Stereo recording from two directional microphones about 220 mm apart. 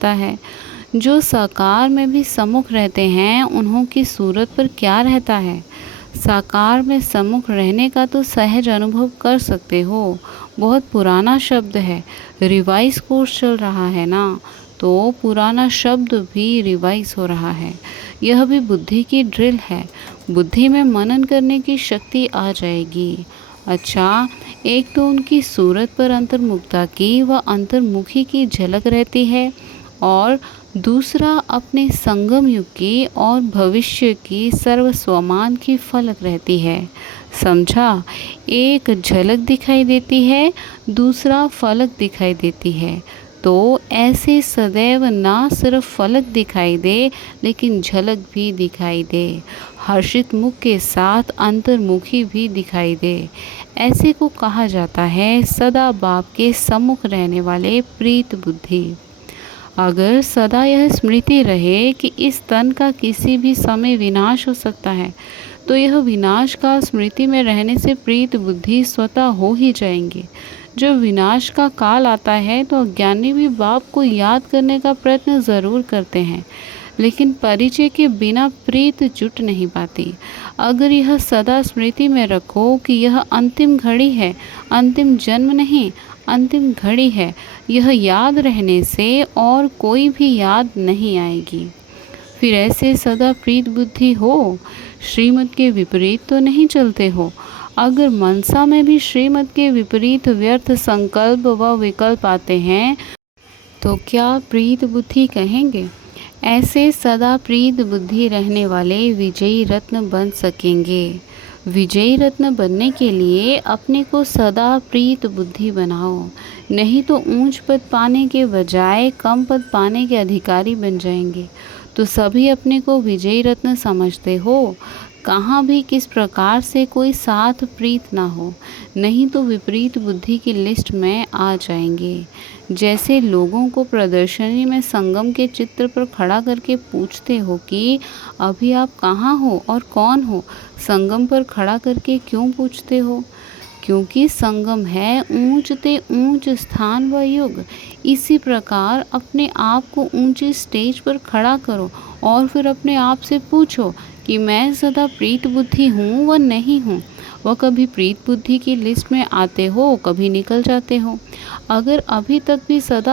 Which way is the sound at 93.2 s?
45° right (ahead or behind).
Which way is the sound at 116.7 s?
45° right (ahead or behind).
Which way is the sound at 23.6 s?
50° right (ahead or behind).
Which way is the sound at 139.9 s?
45° right (ahead or behind).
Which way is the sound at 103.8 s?
40° right (ahead or behind).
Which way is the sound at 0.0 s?
50° right (ahead or behind).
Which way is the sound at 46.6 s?
50° right (ahead or behind).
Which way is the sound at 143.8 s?
45° right (ahead or behind).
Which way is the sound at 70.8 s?
45° right (ahead or behind).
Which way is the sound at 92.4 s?
45° right (ahead or behind).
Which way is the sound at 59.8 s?
45° right (ahead or behind).